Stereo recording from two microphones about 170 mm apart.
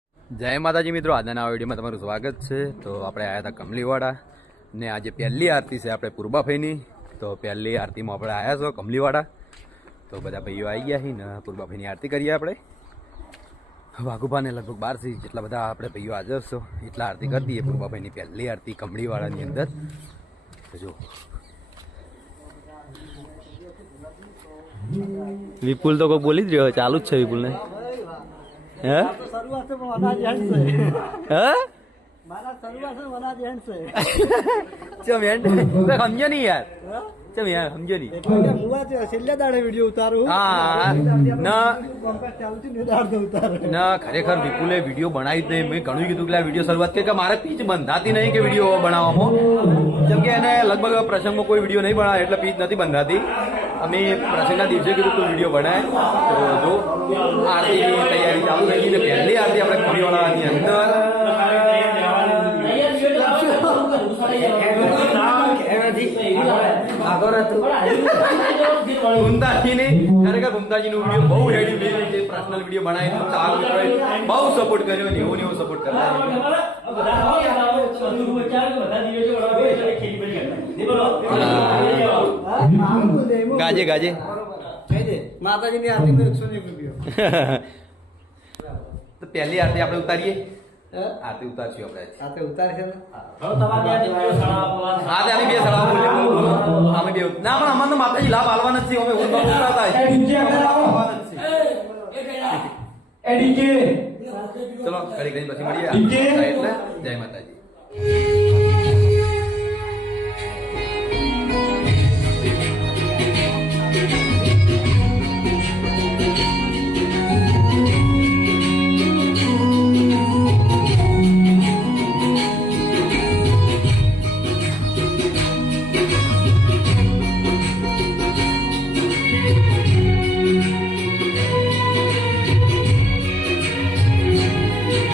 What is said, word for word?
જય માતાજી મિત્રો, આજના આ વિડીયોમાં તમારું સ્વાગત છે। તો આપણે આવ્યા હતા કમલીવાડા ને આજે પહેલી આરતી છે આપણે પૂર્બાભાઈની। તો પહેલી આરતીમાં આપણે આવ્યા છો કમલીવાડા, તો બધા ભાઈઓ આવી ગયા છે ને પૂર્બાભાઈની આરતી કરીએ આપણે। વાઘુભાને લગભગ બારથી જેટલા બધા આપણે ભાઈઓ હાજર છો એટલા આરતી કરી દઈએ પૂર્બાભાઈની પહેલી આરતી કમલીવાડાની અંદર। જો વિપુલ તો કોઈ બોલી જ રહ્યો, ચાલુ જ છે વિપુલ ને। હે સમજો નહીં યાર, ચમ યાર સમજો નહીં। છેલ્લે દાડે વિડીયો ઉતારું હા ના, ખરેખર વિપુલે વિડીયો બનાવી જ નહીં। મેં ઘણું કીધું કે આ વિડીયો શરૂઆત કરી કે મારે પીચ બંધાતી નહીં કે વિડીયો બનાવવામાં, જેમ કે એને લગભગ પ્રસંગમાં કોઈ વિડીયો નહીં બનાવે એટલે પીચ નથી બંધાતી। અમે પ્રસંગના દિવસે કીધું તું વિડીયો બનાય, તો જો આરતીની તૈયારી ચાલુ થઈ ગઈ ને પહેલી આરતી આપણે કમલીવાડાની અંદર ઘૂમતાજીની ખરેખર ઘૂમતાજીનો વિડીયો બહુ હેડી પર્સનલ વિડીયો બનાવી ચાલુ બહુ સપોર્ટ કર્યો ને એવું ને એવું સપોર્ટ કરતા। ગાજે ગાજે માતાજીની આરતી તો એકસો એક રૂપિયા। તો પહેલી આરતી આપણે ઉતારીએ, આરતી ઉતારશું આપણે આરતી ઉતારશે ને હા બે સળા અમે બે ના પણ અમારે માતાજી લાભ આલવા નથી, અમે ઊંઘ ઉતારતા ચલો ઘડી ઘડી પછી મળીએ એટલે જય માતાજી।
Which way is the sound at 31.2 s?
10° right (ahead or behind).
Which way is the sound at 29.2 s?
10° left (ahead or behind).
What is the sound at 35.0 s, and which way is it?
A man's voice, 10° left (ahead or behind).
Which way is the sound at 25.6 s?
5° right (ahead or behind).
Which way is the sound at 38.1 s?
35° left (ahead or behind).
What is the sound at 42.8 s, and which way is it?
A man's voice, 55° left (ahead or behind).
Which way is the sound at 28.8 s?
10° right (ahead or behind).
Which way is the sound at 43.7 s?
10° left (ahead or behind).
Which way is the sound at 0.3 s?
Centre (ahead or behind).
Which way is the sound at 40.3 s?
10° left (ahead or behind).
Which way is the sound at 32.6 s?
15° left (ahead or behind).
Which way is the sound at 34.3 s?
Centre (ahead or behind).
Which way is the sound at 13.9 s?
10° left (ahead or behind).